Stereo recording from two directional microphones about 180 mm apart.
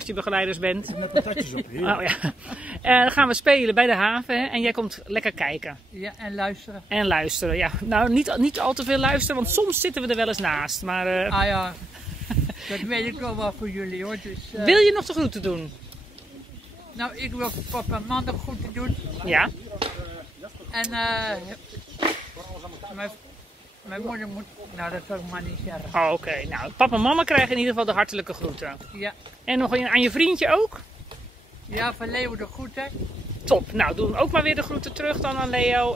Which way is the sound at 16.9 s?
Centre (ahead or behind).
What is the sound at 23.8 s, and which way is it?
Speech, centre (ahead or behind).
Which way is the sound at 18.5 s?
5° right (ahead or behind).